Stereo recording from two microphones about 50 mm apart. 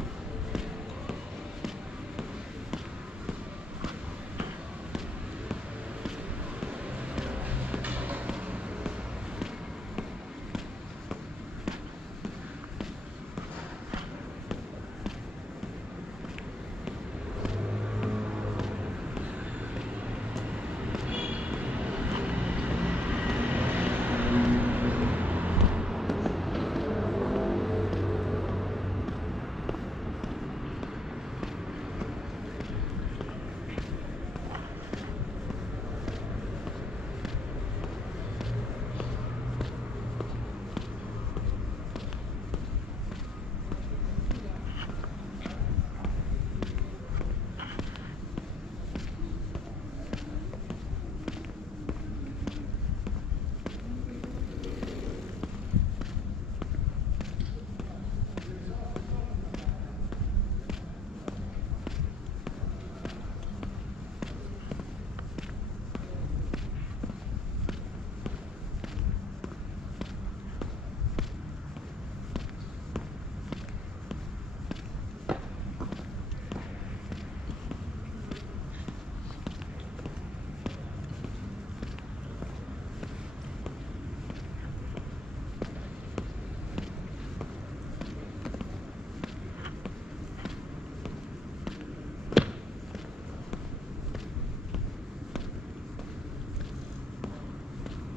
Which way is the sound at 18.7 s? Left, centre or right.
Right.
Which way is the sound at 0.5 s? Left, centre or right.
Centre.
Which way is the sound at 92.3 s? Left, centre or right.
Centre.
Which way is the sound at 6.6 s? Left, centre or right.
Right.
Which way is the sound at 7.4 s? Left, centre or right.
Right.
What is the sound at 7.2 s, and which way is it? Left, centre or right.
Music, centre.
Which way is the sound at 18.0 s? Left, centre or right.
Right.